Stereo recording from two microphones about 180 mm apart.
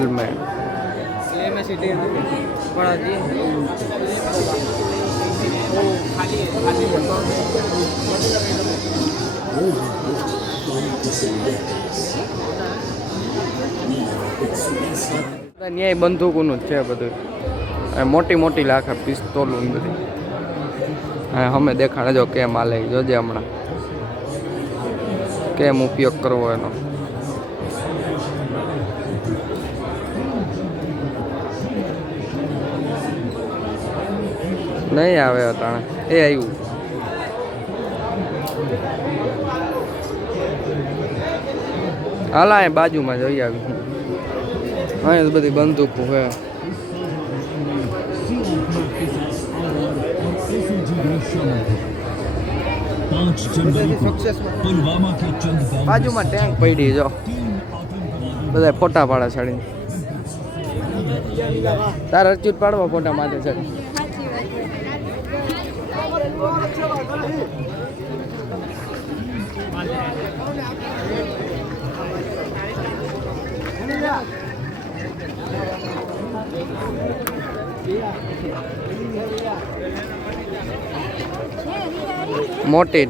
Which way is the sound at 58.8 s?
Centre (ahead or behind).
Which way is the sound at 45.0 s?
35° right (ahead or behind).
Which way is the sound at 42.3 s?
Centre (ahead or behind).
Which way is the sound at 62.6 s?
15° left (ahead or behind).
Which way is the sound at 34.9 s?
Centre (ahead or behind).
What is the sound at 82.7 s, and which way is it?
Speech, centre (ahead or behind).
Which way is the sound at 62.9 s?
30° left (ahead or behind).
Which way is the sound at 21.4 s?
Centre (ahead or behind).